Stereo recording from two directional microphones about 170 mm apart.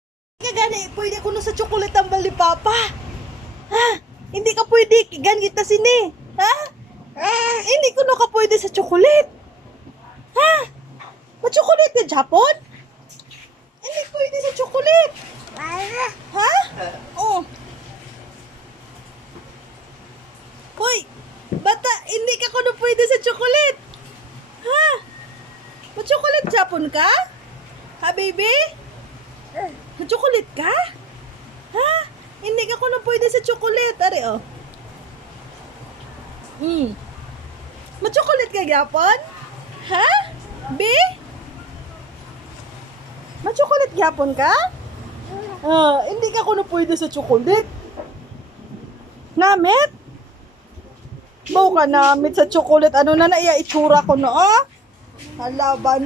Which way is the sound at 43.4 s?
25° right (ahead or behind).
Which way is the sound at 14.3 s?
20° right (ahead or behind).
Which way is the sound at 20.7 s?
30° right (ahead or behind).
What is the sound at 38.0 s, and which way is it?
A woman's voice, 70° right (ahead or behind).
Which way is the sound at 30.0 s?
35° right (ahead or behind).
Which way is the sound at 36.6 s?
40° right (ahead or behind).